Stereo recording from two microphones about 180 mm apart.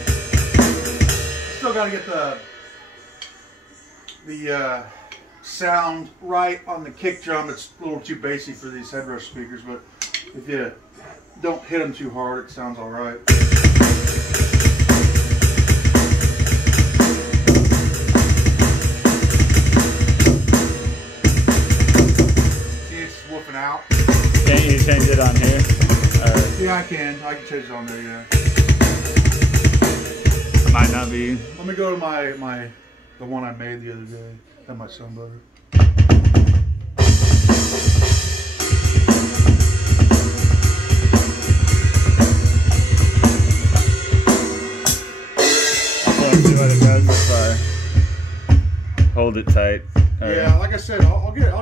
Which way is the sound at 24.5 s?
35° left (ahead or behind).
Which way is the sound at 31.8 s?
20° right (ahead or behind).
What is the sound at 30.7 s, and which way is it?
Speech, 5° left (ahead or behind).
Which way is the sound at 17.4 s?
90° left.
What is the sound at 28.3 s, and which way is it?
Music, 70° left (ahead or behind).